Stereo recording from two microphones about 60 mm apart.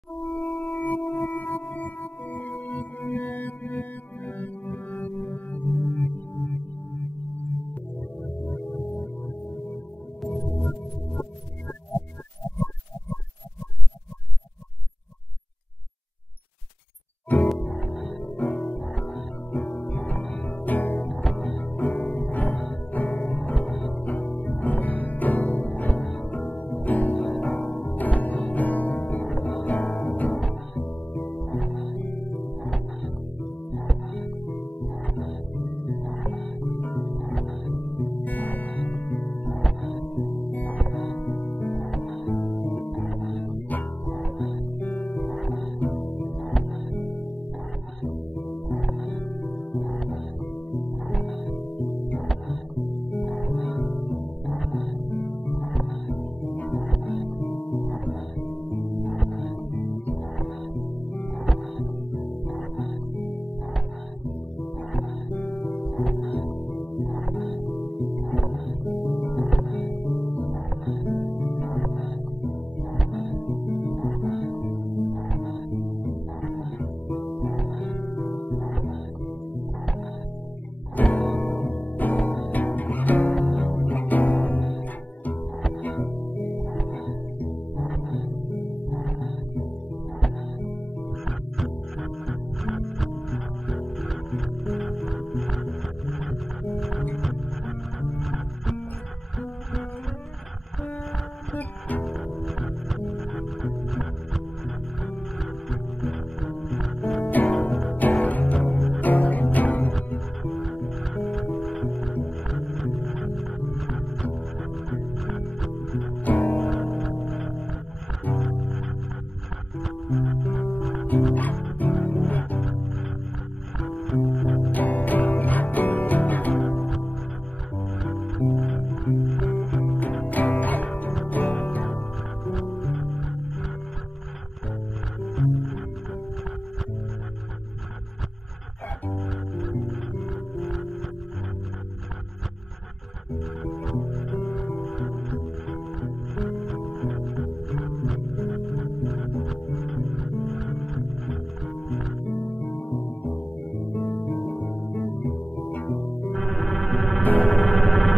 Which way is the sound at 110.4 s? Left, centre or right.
Centre.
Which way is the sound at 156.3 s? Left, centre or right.
Centre.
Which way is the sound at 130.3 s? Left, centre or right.
Left.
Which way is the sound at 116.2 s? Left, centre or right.
Left.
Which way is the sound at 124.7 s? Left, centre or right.
Left.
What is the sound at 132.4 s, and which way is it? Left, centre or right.
Music, centre.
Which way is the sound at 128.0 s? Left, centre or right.
Centre.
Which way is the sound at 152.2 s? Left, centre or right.
Left.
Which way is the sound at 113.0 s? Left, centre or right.
Centre.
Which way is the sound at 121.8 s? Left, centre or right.
Left.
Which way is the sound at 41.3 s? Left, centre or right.
Left.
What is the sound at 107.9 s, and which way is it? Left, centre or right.
Music, left.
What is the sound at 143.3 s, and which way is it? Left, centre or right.
Music, centre.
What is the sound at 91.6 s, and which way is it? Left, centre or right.
Music, centre.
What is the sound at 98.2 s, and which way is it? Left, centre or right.
Music, centre.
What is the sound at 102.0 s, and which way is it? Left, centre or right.
Music, centre.